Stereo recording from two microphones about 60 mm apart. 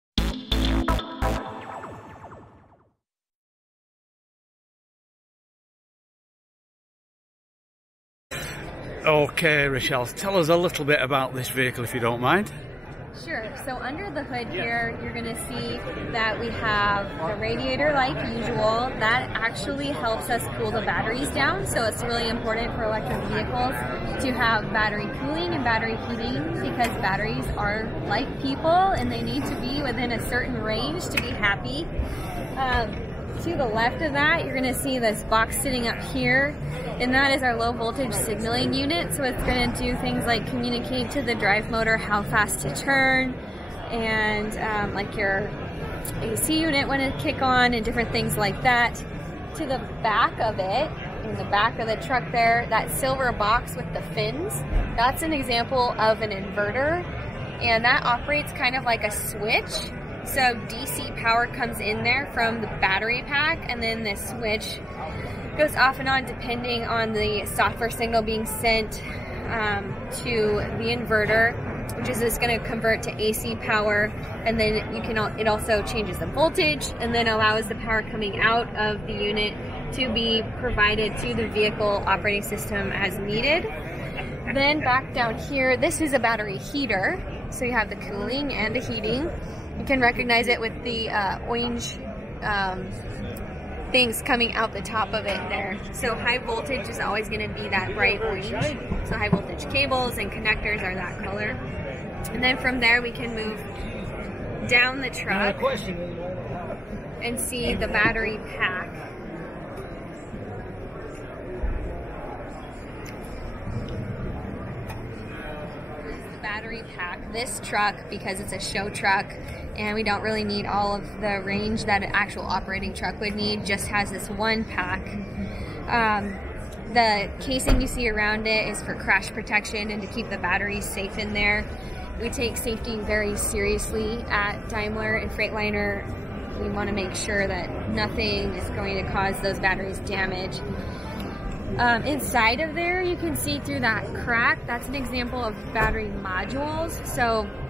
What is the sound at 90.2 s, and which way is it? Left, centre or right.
A woman's voice, right.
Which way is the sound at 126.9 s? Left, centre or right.
Centre.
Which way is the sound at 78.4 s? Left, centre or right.
Centre.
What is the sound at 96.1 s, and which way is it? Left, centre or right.
A woman's voice, right.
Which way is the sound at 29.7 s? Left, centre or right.
Centre.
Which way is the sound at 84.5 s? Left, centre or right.
Centre.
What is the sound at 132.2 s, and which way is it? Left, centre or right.
A woman's voice, centre.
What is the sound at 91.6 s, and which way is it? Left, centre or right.
Speech, right.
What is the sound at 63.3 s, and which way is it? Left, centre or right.
A woman's voice, centre.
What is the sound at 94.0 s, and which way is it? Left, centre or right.
A woman's voice, right.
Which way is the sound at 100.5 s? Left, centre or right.
Centre.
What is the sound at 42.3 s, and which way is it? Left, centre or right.
A woman's voice, centre.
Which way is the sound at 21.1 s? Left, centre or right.
Centre.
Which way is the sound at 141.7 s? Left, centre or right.
Centre.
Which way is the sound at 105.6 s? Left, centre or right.
Right.